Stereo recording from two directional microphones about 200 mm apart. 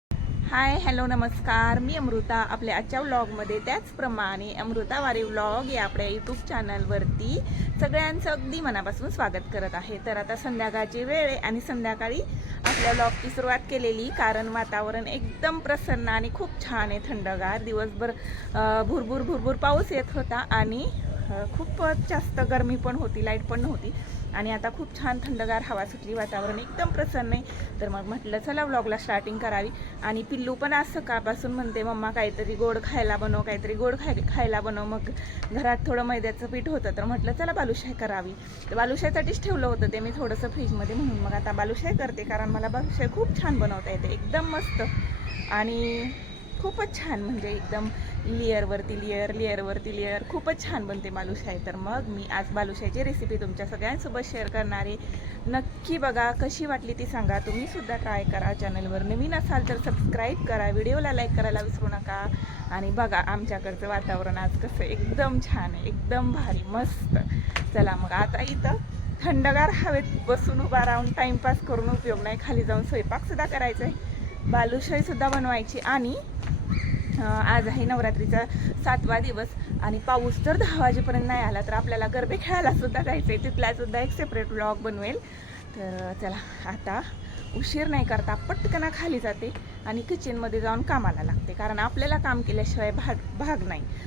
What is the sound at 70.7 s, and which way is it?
Speech, 15° right (ahead or behind).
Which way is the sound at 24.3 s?
15° right (ahead or behind).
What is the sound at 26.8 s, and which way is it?
Speech, 15° right (ahead or behind).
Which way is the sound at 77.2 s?
10° right (ahead or behind).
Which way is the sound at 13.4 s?
15° right (ahead or behind).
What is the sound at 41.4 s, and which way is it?
Speech, 10° right (ahead or behind).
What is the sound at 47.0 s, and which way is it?
Speech, 10° right (ahead or behind).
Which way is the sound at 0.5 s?
15° right (ahead or behind).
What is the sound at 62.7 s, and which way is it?
Speech, 5° right (ahead or behind).